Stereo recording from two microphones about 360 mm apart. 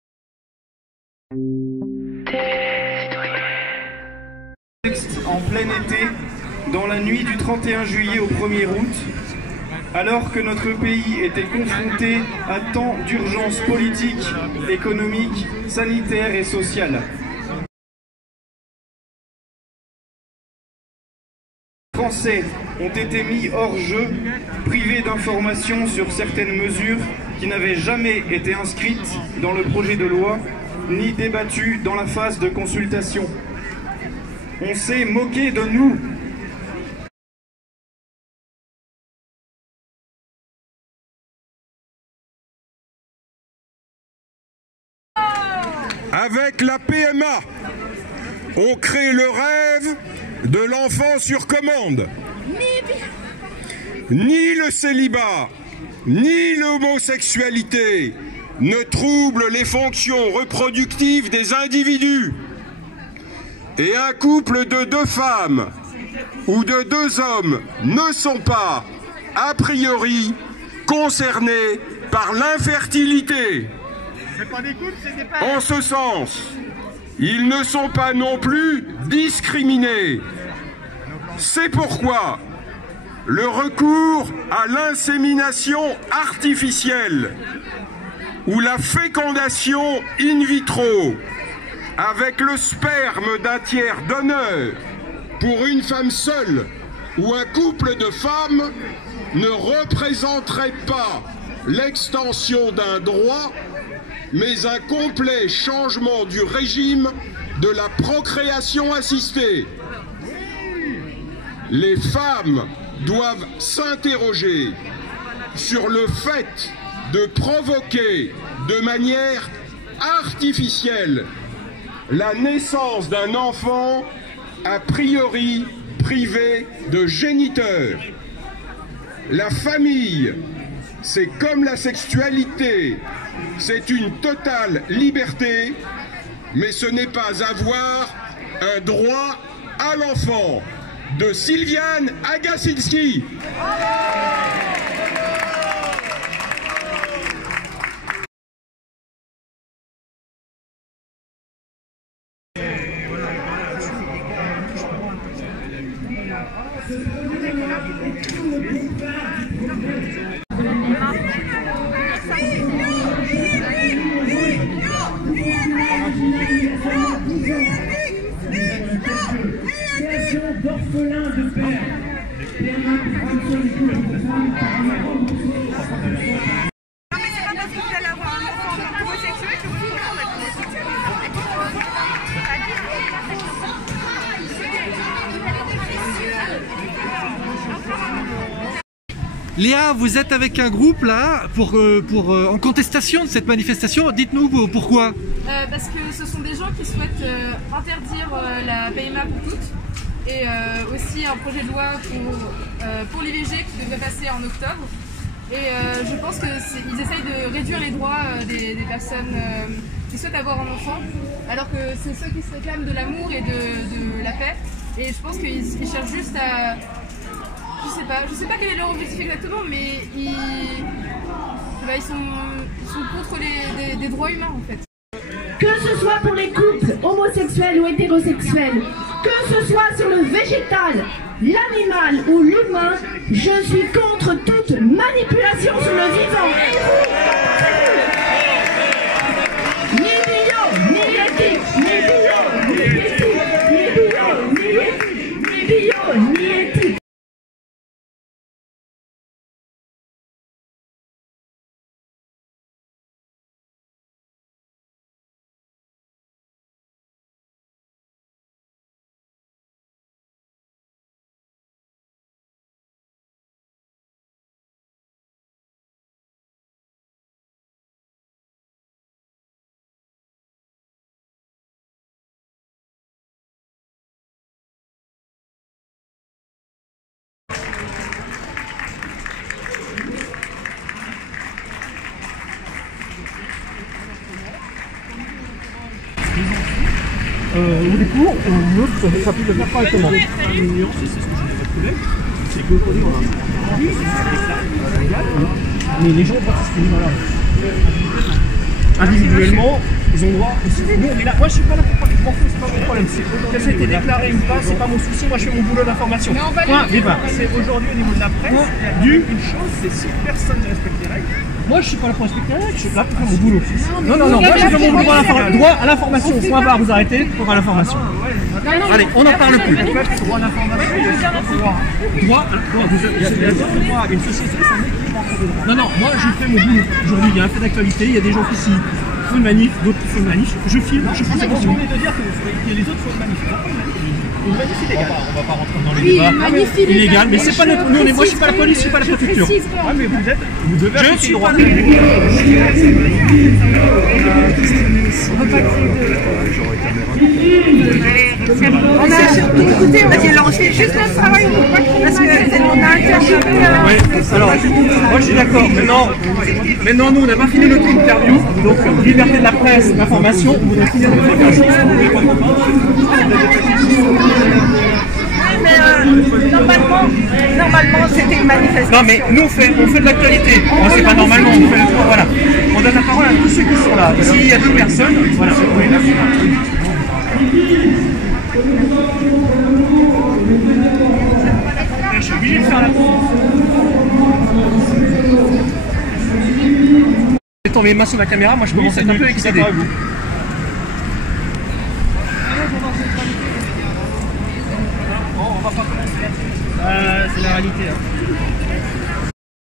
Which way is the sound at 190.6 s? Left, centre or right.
Left.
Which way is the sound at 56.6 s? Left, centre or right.
Right.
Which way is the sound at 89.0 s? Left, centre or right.
Centre.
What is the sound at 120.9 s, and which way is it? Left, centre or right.
Speech, left.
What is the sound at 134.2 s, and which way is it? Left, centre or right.
Speech, left.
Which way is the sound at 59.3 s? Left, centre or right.
Centre.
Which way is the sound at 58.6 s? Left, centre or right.
Right.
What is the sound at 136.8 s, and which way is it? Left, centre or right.
A man's voice, left.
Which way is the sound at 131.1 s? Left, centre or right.
Left.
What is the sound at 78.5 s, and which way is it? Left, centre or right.
A man's voice, centre.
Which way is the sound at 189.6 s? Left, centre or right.
Centre.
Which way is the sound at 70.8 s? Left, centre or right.
Centre.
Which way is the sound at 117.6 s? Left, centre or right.
Centre.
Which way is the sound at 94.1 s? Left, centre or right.
Centre.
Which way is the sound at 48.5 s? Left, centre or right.
Right.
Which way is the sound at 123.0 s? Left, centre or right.
Centre.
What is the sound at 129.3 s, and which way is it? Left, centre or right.
Speech, left.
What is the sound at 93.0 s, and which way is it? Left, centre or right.
A man's voice, centre.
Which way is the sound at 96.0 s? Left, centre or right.
Centre.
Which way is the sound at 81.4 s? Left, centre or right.
Centre.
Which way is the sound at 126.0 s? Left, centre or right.
Left.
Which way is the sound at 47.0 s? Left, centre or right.
Right.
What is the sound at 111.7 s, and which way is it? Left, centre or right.
Speech, centre.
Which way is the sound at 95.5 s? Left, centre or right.
Left.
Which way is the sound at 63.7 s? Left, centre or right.
Centre.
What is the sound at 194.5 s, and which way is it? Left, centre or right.
Speech, left.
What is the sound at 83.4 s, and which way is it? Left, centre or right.
A man's voice, centre.